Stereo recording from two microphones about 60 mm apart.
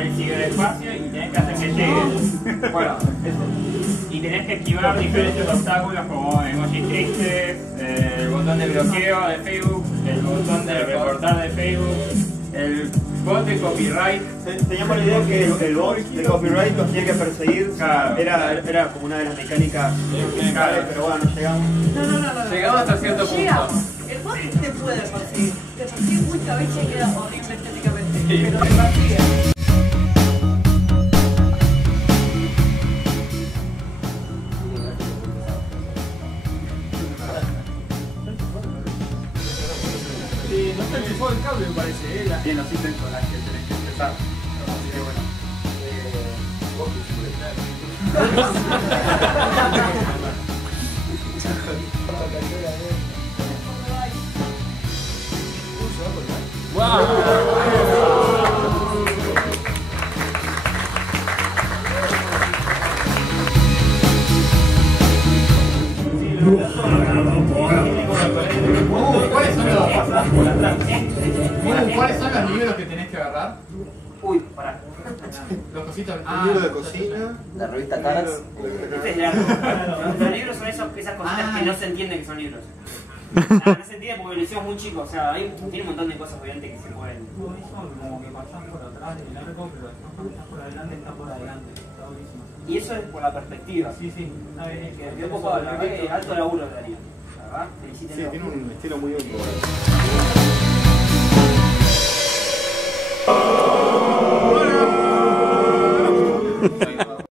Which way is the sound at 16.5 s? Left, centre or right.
Left.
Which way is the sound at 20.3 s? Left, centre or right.
Right.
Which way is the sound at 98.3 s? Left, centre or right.
Right.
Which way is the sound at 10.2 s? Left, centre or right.
Right.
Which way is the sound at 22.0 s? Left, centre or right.
Right.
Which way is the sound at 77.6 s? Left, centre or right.
Left.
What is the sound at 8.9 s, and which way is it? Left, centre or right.
Speech, centre.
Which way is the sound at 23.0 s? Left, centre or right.
Right.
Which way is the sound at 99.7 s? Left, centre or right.
Centre.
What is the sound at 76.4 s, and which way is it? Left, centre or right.
A man's voice, right.